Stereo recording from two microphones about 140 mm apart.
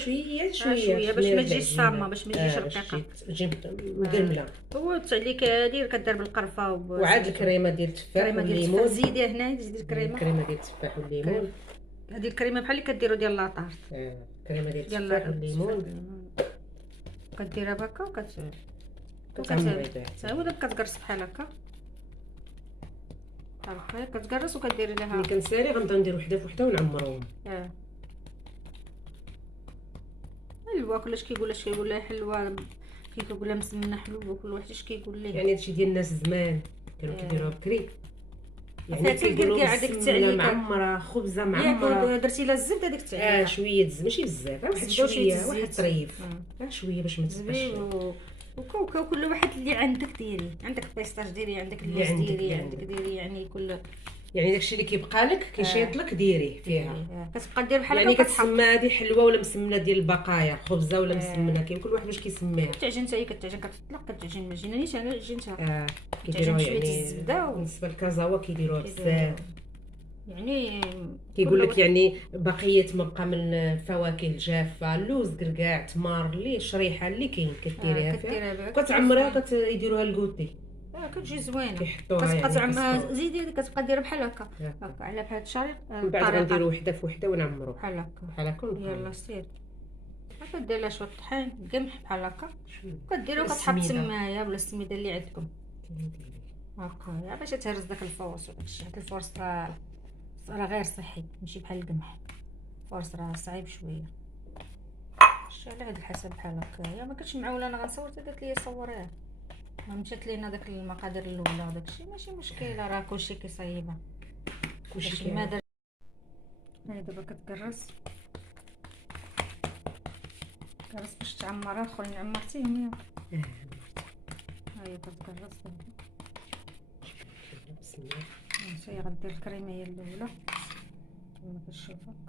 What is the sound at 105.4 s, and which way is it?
Dishes, 15° right (ahead or behind).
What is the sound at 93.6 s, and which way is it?
A woman's voice, 10° right (ahead or behind).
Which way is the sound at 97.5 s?
10° right (ahead or behind).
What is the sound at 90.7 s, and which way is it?
A woman's voice, 10° right (ahead or behind).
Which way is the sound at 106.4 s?
20° right (ahead or behind).